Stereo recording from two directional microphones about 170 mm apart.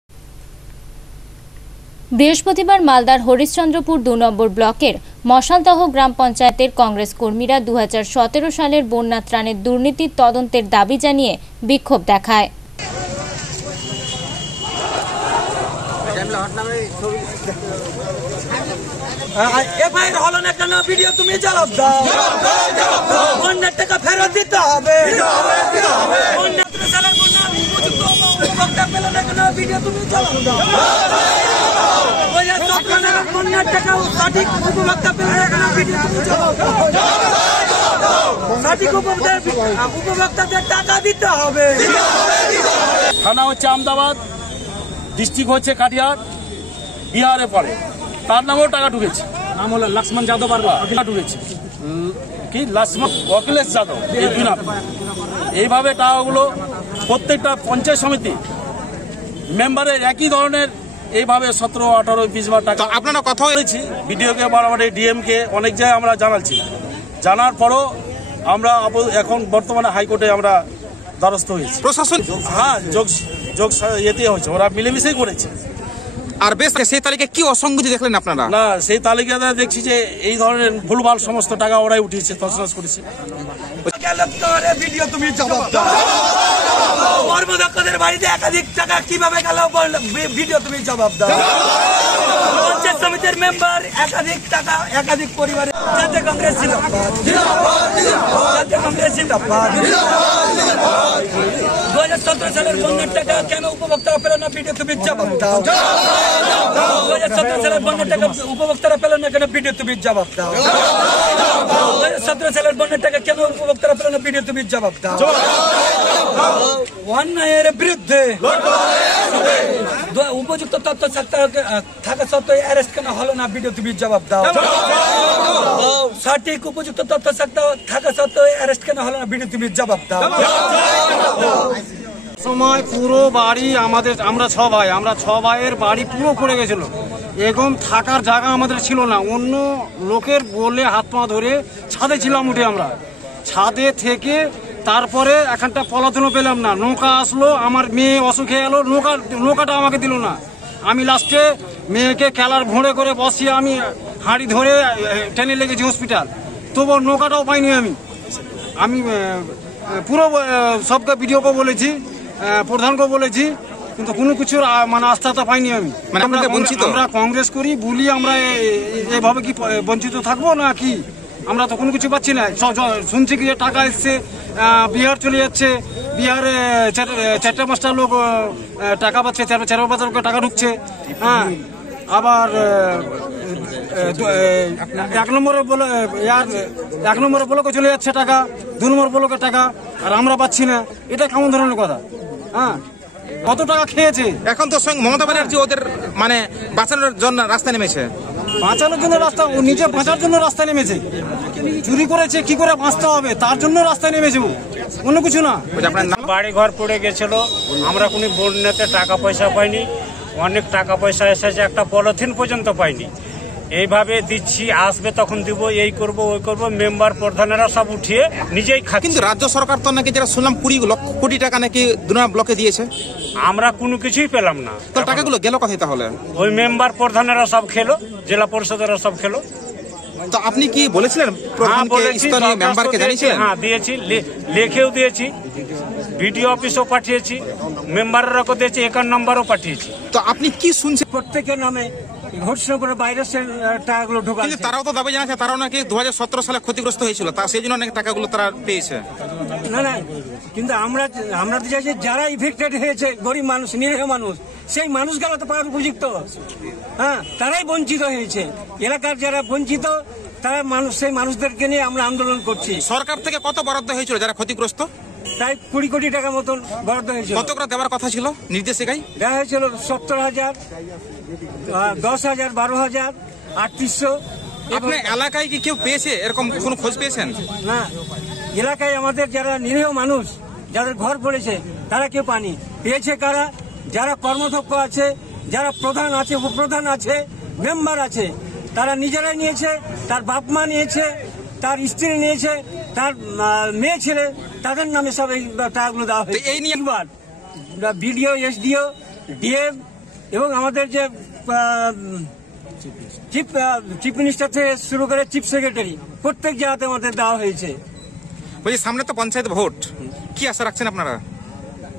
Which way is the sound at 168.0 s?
5° right (ahead or behind).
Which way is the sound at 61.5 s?
30° right (ahead or behind).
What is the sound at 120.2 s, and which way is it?
A man's voice, 15° right (ahead or behind).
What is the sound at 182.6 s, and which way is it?
A man's voice, 15° right (ahead or behind).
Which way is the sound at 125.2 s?
40° right (ahead or behind).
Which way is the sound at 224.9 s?
25° right (ahead or behind).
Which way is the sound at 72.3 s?
20° right (ahead or behind).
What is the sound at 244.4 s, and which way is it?
Speech, centre (ahead or behind).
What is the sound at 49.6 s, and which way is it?
A man's voice, 25° right (ahead or behind).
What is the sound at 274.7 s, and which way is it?
Speech, centre (ahead or behind).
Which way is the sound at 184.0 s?
10° right (ahead or behind).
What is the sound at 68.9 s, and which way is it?
A man's voice, 30° right (ahead or behind).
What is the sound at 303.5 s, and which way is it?
Speech, 15° right (ahead or behind).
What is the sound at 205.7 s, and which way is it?
A man's voice, 10° right (ahead or behind).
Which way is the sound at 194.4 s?
5° right (ahead or behind).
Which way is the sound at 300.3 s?
10° right (ahead or behind).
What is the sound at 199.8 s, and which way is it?
A man's voice, 20° right (ahead or behind).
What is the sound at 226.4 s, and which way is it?
A man's voice, 5° right (ahead or behind).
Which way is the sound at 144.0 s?
5° right (ahead or behind).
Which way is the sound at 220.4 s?
5° right (ahead or behind).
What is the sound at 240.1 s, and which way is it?
A man's voice, 20° right (ahead or behind).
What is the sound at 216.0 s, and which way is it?
A man's voice, 5° right (ahead or behind).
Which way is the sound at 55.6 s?
10° right (ahead or behind).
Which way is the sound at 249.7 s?
15° right (ahead or behind).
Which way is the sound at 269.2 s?
20° right (ahead or behind).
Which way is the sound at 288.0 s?
15° right (ahead or behind).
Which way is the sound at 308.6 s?
Centre (ahead or behind).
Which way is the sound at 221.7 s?
55° right (ahead or behind).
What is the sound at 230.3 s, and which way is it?
Speech, 25° right (ahead or behind).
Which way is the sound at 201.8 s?
15° right (ahead or behind).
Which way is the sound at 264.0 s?
Centre (ahead or behind).